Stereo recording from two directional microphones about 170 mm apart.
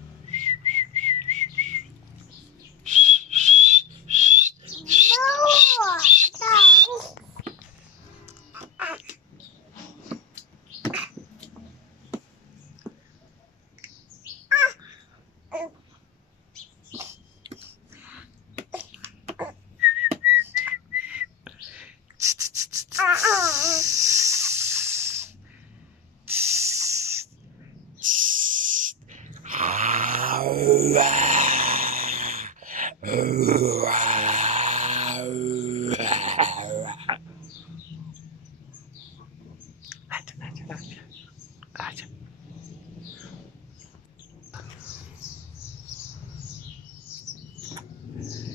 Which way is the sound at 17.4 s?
25° right (ahead or behind).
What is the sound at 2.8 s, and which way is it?
Whistle, 45° right (ahead or behind).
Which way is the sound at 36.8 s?
35° right (ahead or behind).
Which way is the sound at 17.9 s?
10° right (ahead or behind).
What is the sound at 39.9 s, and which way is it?
Dog, 5° right (ahead or behind).